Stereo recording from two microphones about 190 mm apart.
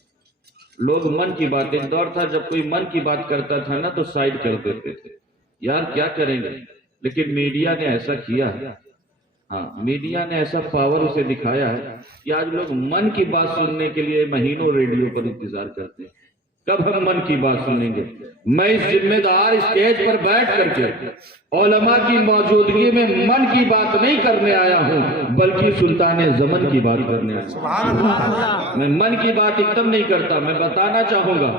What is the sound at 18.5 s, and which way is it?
A man's voice, 50° right (ahead or behind).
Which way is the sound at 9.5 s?
55° right (ahead or behind).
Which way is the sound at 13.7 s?
55° right (ahead or behind).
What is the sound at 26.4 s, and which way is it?
A man's voice, 50° right (ahead or behind).